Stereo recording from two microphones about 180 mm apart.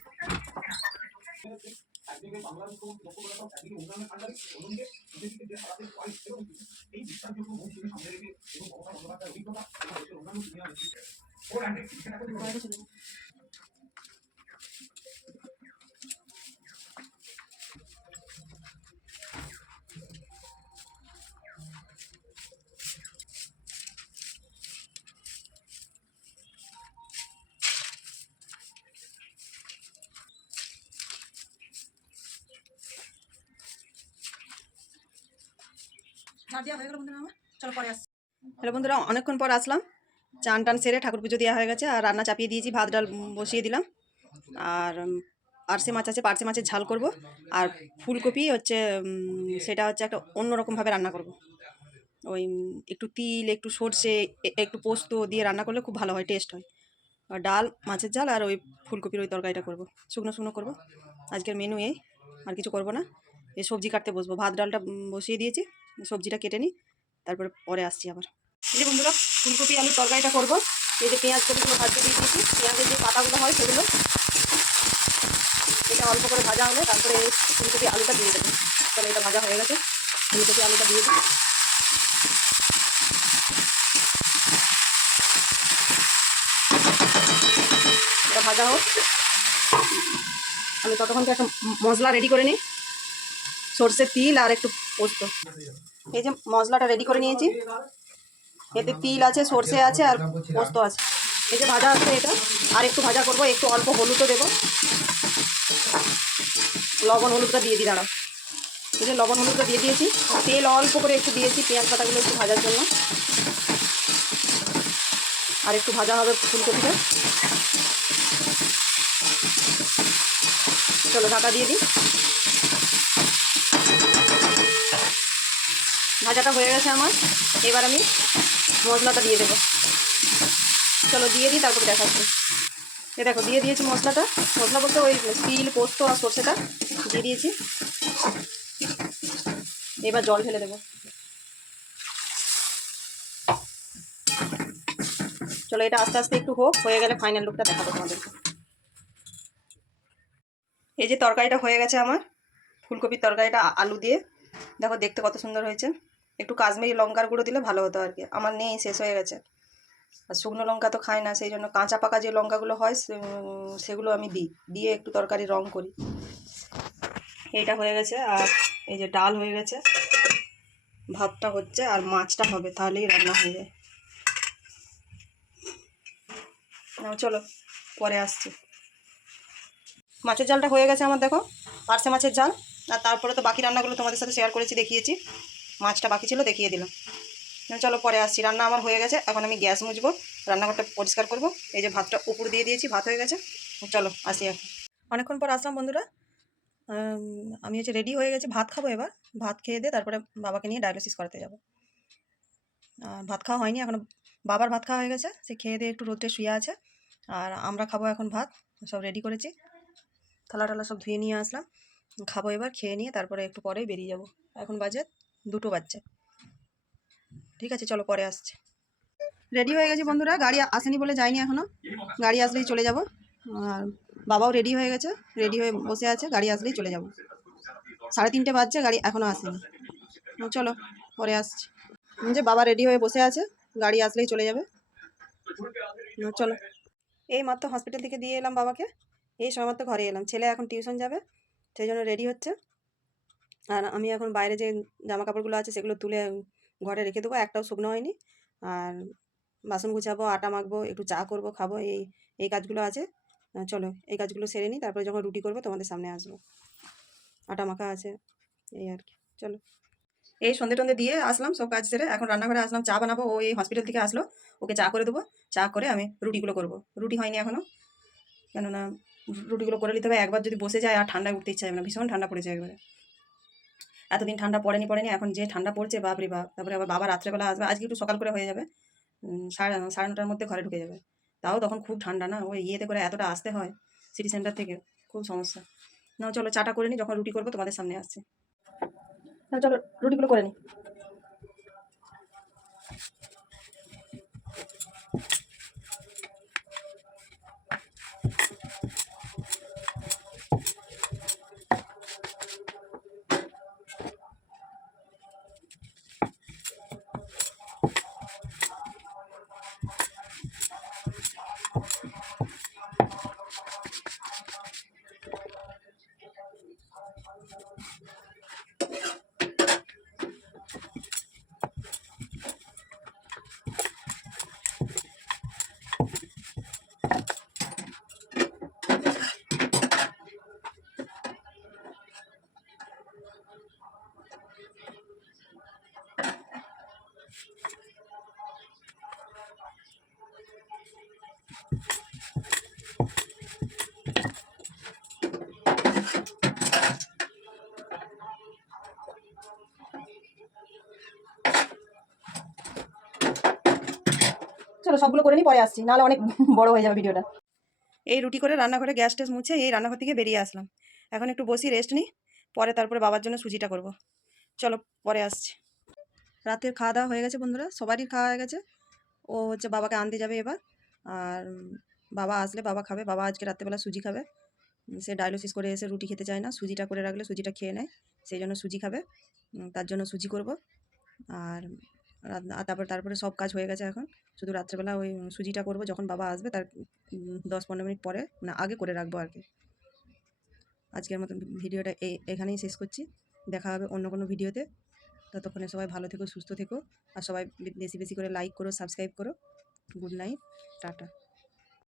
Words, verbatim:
Hello বন্ধুরা, অনেকক্ষণ পর আসলাম। চান টান সেরে ঠাকুর পুজো দেওয়া হয়ে গেছে, আর রান্না চাপিয়ে দিয়েছি, ভাত ডাল বসিয়ে দিলাম। আর পার্শে মাছ আছে, পার্শে মাছের ঝাল করব। আর ফুলকপি হচ্ছে সেটা হচ্ছে একটা অন্যরকমভাবে রান্না করব। ওই একটু তিল, একটু সর্ষে, একটু পোস্ত দিয়ে রান্না করলে খুব ভালো হয়, টেস্ট হয়। আর ডাল, মাছের ঝাল আর ওই ফুলকপির ওই তরকারিটা করব, শুকনো শুকনো করব। আজকের মেনু এই, আর কিছু করব না। এই সবজি কাটতে বসবো, ভাত ডালটা বসিয়ে দিয়েছি, সবজিটা কেটে নিই, তারপরে পরে আসছি আবার। এই যে বন্ধুরা, ফুলকপি আলুর তরকারিটা করবো। এই যে পেঁয়াজ কপিগুলো ভাজতে দিয়ে দিয়েছি, পেঁয়াজের যে পাতাগুলো হয় সেগুলো, এটা অল্প করে ভাজা হলে তারপরে এই ফুলকপি আলুটা দিয়ে দেবো। তাহলে এটা ভাজা হয়ে গেছে, ফুলকপি আলুটা দিয়ে দিই। এটা ভাজা হোক, আমি ততক্ষণকে একটা মশলা রেডি করে নিই। সর্ষের তিল আর একটু পোস্ত। এই যে মশলাটা রেডি করে নিয়েছি, এতে তিল আছে, সর্ষে আছে আর পোস্ত আছে। এই যে ভাজা আছে, এটা আর একটু ভাজা করবো। একটু অল্প হলুদও দেবো, লবণ হলুদটা দিয়ে দিই। দাঁড়াও, এই যে লবণ হলুদটা দিয়ে দিয়েছি, তেল অল্প করে একটু দিয়েছি পেঁয়াজ পাতাগুলো একটু ভাজার জন্য। আর একটু ভাজা হবে ফুলকপিটা। চলো ঢাকা দিয়ে দিই। ভাজাটা হয়ে গেছে আমার, এবার আমি মশলাটা দিয়ে দেবো। চলো দিয়ে দিই, তারপর দেখাচ্ছি। এ দেখো দিয়ে দিয়েছি মশলাটা। মশলা বলতে ওই তিল, পোস্ত আর সর্ষেটা দিয়ে দিয়েছি। এবার জল ঢেলে দেবো। চলো এটা আস্তে আস্তে একটু হোক, হয়ে গেলে ফাইনাল লুকটা দেখাবো তোমাদেরকে। এই যে তরকারিটা হয়ে গেছে আমার, ফুলকপির তরকারিটা আলু দিয়ে। দেখো দেখতে কত সুন্দর হয়েছে। একটু কাশ্মীরি লঙ্কার গুঁড়ো দিলে ভালো হতো আর কি, আমার নেই, শেষ হয়ে গেছে। আর শুকনো লঙ্কা তো খাই না, সেই জন্য কাঁচা পাকা যে লঙ্কাগুলো হয় সেগুলো আমি দিই, দিয়ে একটু তরকারি রং করি। এইটা হয়ে গেছে, আর এই যে ডাল হয়ে গেছে, ভাতটা হচ্ছে, আর মাছটা হবে, তাহলেই রান্না হয়ে যায়। চলো পরে আসছি। মাছের ঝালটা হয়ে গেছে আমার, দেখো পার্শে মাছের ঝাল। আর তারপরে তো বাকি রান্নাগুলো তোমাদের সাথে শেয়ার করেছি, দেখিয়েছি। মাছটা বাকি ছিল, দেখিয়ে দিলাম। চলো পরে আসছি। রান্না আমার হয়ে গেছে, এখন আমি গ্যাস মুছবো, রান্নাঘরটা পরিষ্কার করব। এই যে ভাতটা উপর দিয়ে দিয়েছি, ভাত হয়ে গেছে। চলো আসি এখন। অনেকক্ষণ পর আসলাম বন্ধুরা, আমি হচ্ছে রেডি হয়ে গেছি, ভাত খাবো। এবার ভাত খেয়ে দিয়ে তারপরে বাবাকে নিয়ে ডায়ালিসিস করাতে যাব। ভাত খাওয়া হয়নি এখন, বাবার ভাত খাওয়া হয়ে গেছে, সে খেয়ে দিয়ে একটু রোদে শুয়ে আছে। আর আমরা খাবো এখন ভাত, সব রেডি করেছি, থালা টালা সব ধুয়ে নিয়ে আসলাম, খাবো এবার, খেয়ে নিয়ে তারপরে একটু পরেই বেরিয়ে যাব। এখন বাজে দুটো বাজছে। ঠিক আছে, চলো পরে আসছে। রেডি হয়ে গেছি বন্ধুরা, গাড়ি আসেনি বলে যাইনি এখনও, গাড়ি আসলেই চলে যাব। আর বাবাও রেডি হয়ে গেছে, রেডি হয়ে বসে আছে, গাড়ি আসলেই চলে যাব। সাড়ে তিনটে বাজছে, গাড়ি এখনও আসেনি, চলো পরে আসছি। যে বাবা রেডি হয়ে বসে আছে, গাড়ি আসলেই চলে যাবে, চলো। এই মাত্র হসপিটাল থেকে দিয়ে এলাম বাবাকে, এই সময় মাত্র ঘরে এলাম। ছেলে এখন টিউশন যাবে, সেই জন্য রেডি হচ্ছে। আর আমি এখন বাইরে যে জামা কাপড়গুলো আছে সেগুলো তুলে ঘরে রেখে দেবো, একটাও শুকনো হয়নি। আর বাসন গুছাবো, আটা মাখবো, একটু চা করবো, খাবো, এই এই কাজগুলো আছে। চলো এই কাজগুলো সেরে নিই, তারপরে যখন রুটি করবো তোমাদের সামনে আসবো। আটা মাখা আছে, এই আর কি। চলো এই সন্ধে টন্ধে দিয়ে আসলাম, সব কাজ সেরে এখন রান্নাঘরে আসলাম, চা বানাবো। ও এই হসপিটাল থেকে আসলো, ওকে চা করে দেবো, চা করে আমি রুটিগুলো করবো। রুটি হয়নি এখনও, কেননা রুটিগুলো করে নিতে হবে। একবার যদি বসে যায় আর ঠান্ডায় উঠতে ইচ্ছা হবে না, ভীষণ ঠান্ডা পড়েছে একবারে। এতদিন ঠান্ডা পড়েনি পড়েনি এখন যে ঠান্ডা পড়ছে, বাপরে বাপ। তারপরে আবার বাবা রাত্রেবেলা আসবে, আজকে একটু সকাল করে হয়ে যাবে, সাড়ে সাড়ে নটার মধ্যে ঘরে ঢুকে যাবে। তাও তখন খুব ঠান্ডা না, ওই ইয়েতে করে এতটা আসতে হয় সিটি সেন্টার থেকে, খুব সমস্যা। না চলো চাটা করে নিই, যখন রুটি করবো তোমাদের সামনে আসছে। না চলো রুটিগুলো করে নিই। চলো সবগুলো করে নিই, পরে আসছি, নাহলে অনেক বড় হয়ে যাবে ভিডিওটা। এই রুটি করে রান্নাঘরে গ্যাস ট্যাস মুছে এই রান্নাঘর থেকে বেরিয়ে আসলাম। এখন একটু বসি, রেস্ট নিই, পরে তারপরে বাবার জন্য সুজিটা করব। চলো পরে আসছি। রাতের খাওয়া দাওয়া হয়ে গেছে বন্ধুরা, সবারই খাওয়া হয়ে গেছে। ও হচ্ছে বাবাকে আনতে যাবে এবার, আর বাবা আসলে বাবা খাবে। বাবা আজকে রাত্রেবেলা সুজি খাবে, সে ডায়ালিসিস করে এসে রুটি খেতে চায় না, সুজিটা করে রাখলে সুজিটা খেয়ে নেয়, সেই জন্য সুজি খাবে, তার জন্য সুজি করব। আর তারপর তারপরে সব কাজ হয়ে গেছে, এখন শুধু রাত্রেবেলা ওই সুজিটা করব, যখন বাবা আসবে তার দশ পনেরো মিনিট পরে, মানে আগে করে রাখবো আর কি। আজকের মতো ভিডিওটা এই এখানেই শেষ করছি, দেখা হবে অন্য কোনো ভিডিওতে। ততক্ষণে সবাই ভালো থেকো, সুস্থ থেকো, আর সবাই বেশি বেশি করে লাইক করো, সাবস্ক্রাইব করো। Good night, tata.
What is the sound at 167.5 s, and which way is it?
Speech, 15° right (ahead or behind).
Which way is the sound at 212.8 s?
5° right (ahead or behind).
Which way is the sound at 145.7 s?
5° right (ahead or behind).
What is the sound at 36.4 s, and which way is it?
A woman's voice, 25° right (ahead or behind).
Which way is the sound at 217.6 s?
5° right (ahead or behind).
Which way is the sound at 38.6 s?
Centre (ahead or behind).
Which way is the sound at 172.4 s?
10° right (ahead or behind).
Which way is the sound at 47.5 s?
5° right (ahead or behind).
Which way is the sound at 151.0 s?
10° right (ahead or behind).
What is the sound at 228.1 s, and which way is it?
Speech, 10° right (ahead or behind).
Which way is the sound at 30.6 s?
Centre (ahead or behind).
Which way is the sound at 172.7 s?
20° right (ahead or behind).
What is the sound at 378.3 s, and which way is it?
Speech, centre (ahead or behind).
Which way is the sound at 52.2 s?
5° right (ahead or behind).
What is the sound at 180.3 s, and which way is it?
Speech, 10° right (ahead or behind).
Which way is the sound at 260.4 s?
5° right (ahead or behind).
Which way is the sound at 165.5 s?
10° right (ahead or behind).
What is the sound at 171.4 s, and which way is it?
Speech, 20° right (ahead or behind).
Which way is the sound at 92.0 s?
Centre (ahead or behind).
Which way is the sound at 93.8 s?
Centre (ahead or behind).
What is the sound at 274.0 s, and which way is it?
Speech, centre (ahead or behind).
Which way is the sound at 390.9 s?
Centre (ahead or behind).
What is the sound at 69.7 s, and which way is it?
Speech, 10° right (ahead or behind).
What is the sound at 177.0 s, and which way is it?
Speech, 15° right (ahead or behind).